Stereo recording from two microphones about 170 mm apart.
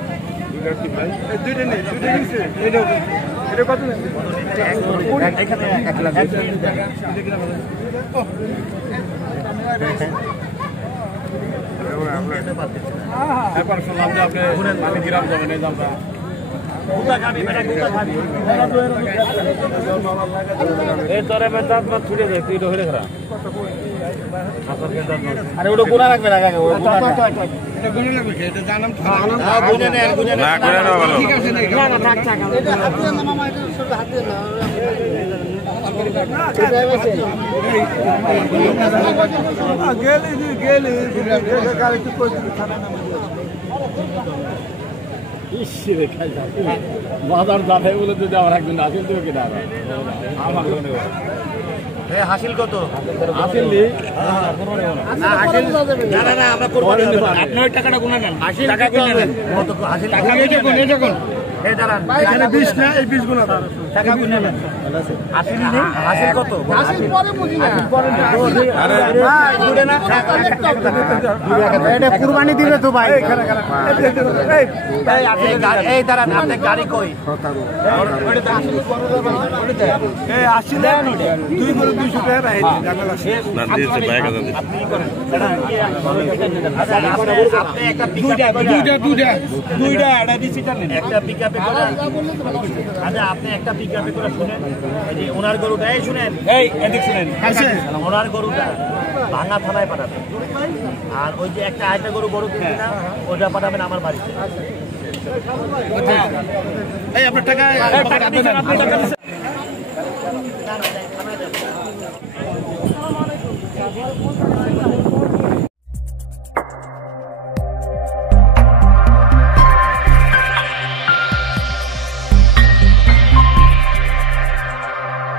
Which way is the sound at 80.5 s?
30° left (ahead or behind).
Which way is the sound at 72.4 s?
20° right (ahead or behind).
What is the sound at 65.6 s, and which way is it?
Speech, 10° left (ahead or behind).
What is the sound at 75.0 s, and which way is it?
Speech, 25° left (ahead or behind).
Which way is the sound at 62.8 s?
60° left (ahead or behind).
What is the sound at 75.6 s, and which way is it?
Speech, centre (ahead or behind).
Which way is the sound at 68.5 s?
40° right (ahead or behind).